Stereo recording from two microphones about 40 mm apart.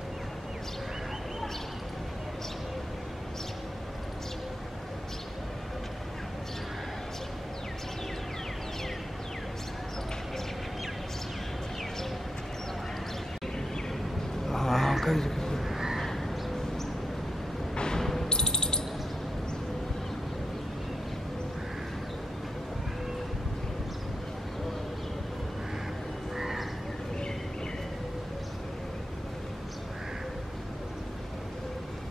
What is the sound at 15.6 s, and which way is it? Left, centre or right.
Frog, centre.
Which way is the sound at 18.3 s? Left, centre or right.
Centre.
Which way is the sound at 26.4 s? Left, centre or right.
Centre.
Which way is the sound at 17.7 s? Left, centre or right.
Centre.